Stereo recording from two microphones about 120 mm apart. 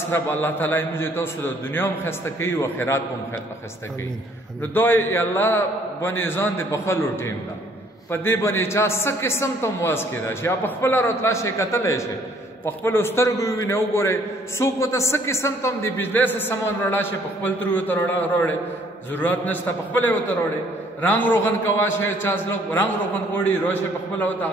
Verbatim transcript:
صرف الله تعالی موږ ته سره دنیا هم خسته کوي او آخرت هم خسته کوي نو دوی الله باندې ځان د بخلو ټیم ده په دې باندې چا څه قسم ته مواز کېدای شي یا په خپله راتلی شي کتلی شي په خپلو سترګو یې وینې وګورئ څوک ورته څه قسم ته هم د بجلۍ څه سامان راوړی شي په خپل ترې ورته راوړی ضرورت نشته په خپله یې ورته راوړی رنګ روغن کوای شي چا زړه رنګ روغن غواړي راشه په خپله ورته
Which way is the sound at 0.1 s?
15° left (ahead or behind).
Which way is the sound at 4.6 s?
15° left (ahead or behind).